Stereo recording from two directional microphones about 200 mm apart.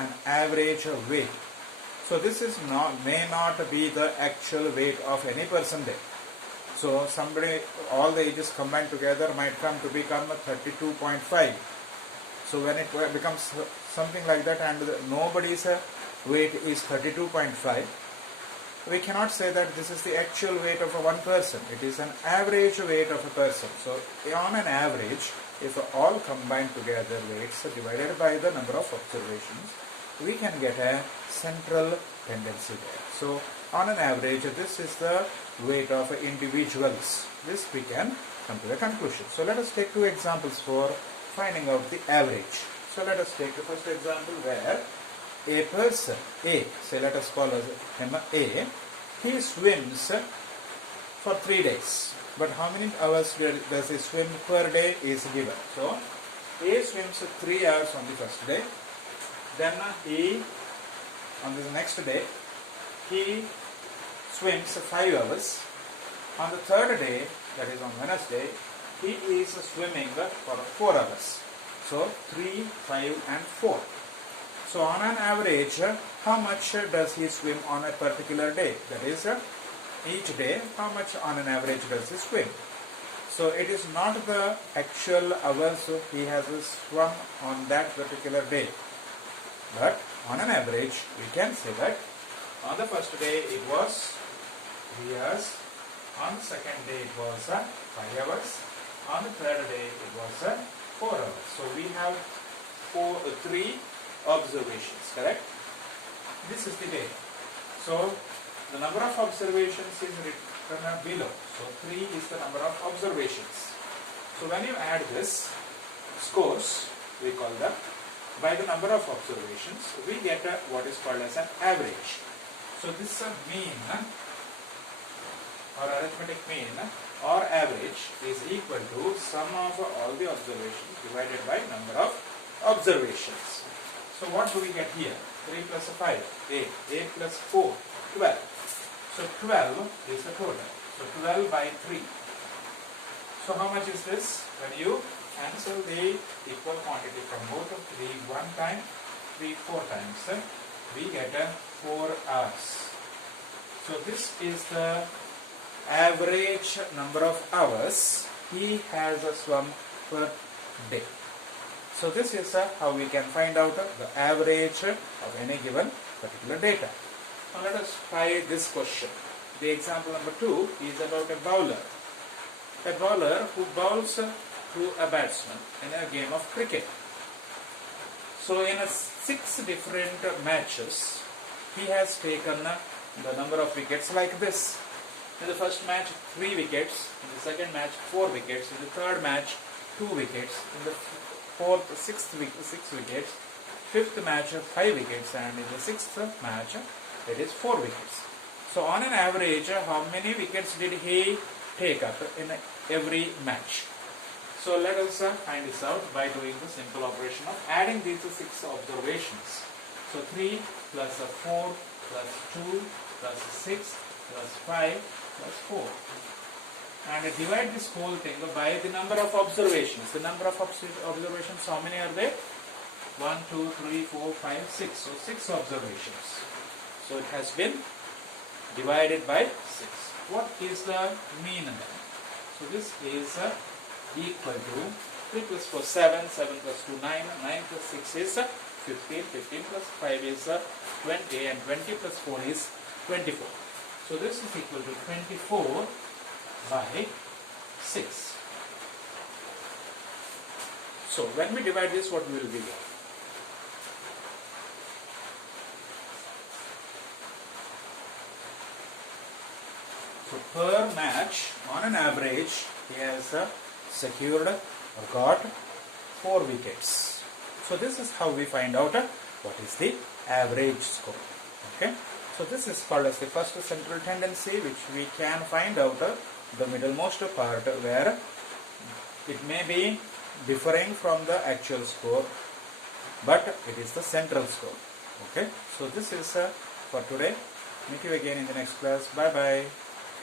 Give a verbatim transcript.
an average weight. So this is not may not be the actual weight of any person there. So somebody, all the ages combined together might come to become thirty-two point five. So when it becomes something like that and nobody's weight is thirty-two point five, we cannot say that this is the actual weight of a one person. It is an average weight of a person. So on an average, if all combined together weights divided by the number of observations, we can get a central tendency there. So on an average, this is the weight of individuals. This we can come to the conclusion. So let us take two examples for finding out the average. So let us take the first example where a person A, say let us call him A, he swims for three days. But how many hours does he swim per day is given. So A swims three hours on the first day. Then he, on the next day, he swims five hours. On the third day, that is on Wednesday, he is swimming for four hours. So three, five and four. So on an average, how much does he swim on a particular day? That is, each day, how much on an average does he swim? So it is not the actual hours he has swum on that particular day. But on an average, we can say that on the first day it was three hours, on the second day it was uh, five hours, on the third day it was uh, four hours. So we have four, uh, three observations, correct? This is the day. So the number of observations is written below. So three is the number of observations. So when you add this scores, we call them, by the number of observations, we get a, what is called as an average. So this is a mean or arithmetic mean or average is equal to sum of all the observations divided by number of observations. So what do we get here? three plus five, eight, eight plus four, twelve. So twelve is the total. So twelve by three. So how much is this? When you cancel the equal quantity from both of three one time, three four times, we get a four hours. So this is the average number of hours he has a swum per day. So this is uh, how we can find out uh, the average of any given particular data. Now let us try this question. The example number two is about a bowler. A bowler who bowls uh, to a batsman in a game of cricket. So in a six different matches, he has taken uh, the number of wickets like this. In the first match, three wickets. In the second match, four wickets. In the third match, two wickets. In the fourth, sixth, six wickets. Fifth match, five wickets. And in the sixth match, it is four wickets. So on an average, how many wickets did he take up in every match? So let us find this out by doing the simple operation of adding these six observations. So three plus four plus two plus six plus five plus four. And divide this whole thing by the number of observations. The number of observations, how many are there? one, two, three, four, five, six. So six observations. So it has been divided by six. What is the mean then? So this is uh, equal to three plus four, seven, seven plus two, nine, nine plus six is uh, fifteen, fifteen plus five is uh, twenty, and twenty plus four is twenty-four. So this is equal to twenty-four by six. So when we divide this, what will we get? So per match, on an average, he has uh, secured or got four wickets. So this is how we find out uh, what is the average score. Okay. So this is called as the first central tendency, which we can find out uh, the middlemost part where it may be differing from the actual score, but it is the central score. Okay. So this is uh, for today. Meet you again in the next class. Bye bye.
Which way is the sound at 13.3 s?
15° left (ahead or behind).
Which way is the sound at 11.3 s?
15° left (ahead or behind).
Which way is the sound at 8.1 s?
15° left (ahead or behind).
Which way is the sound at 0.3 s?
15° left (ahead or behind).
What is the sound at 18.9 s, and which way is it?
Speech, 15° left (ahead or behind).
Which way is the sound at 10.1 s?
10° left (ahead or behind).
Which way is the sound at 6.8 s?
15° left (ahead or behind).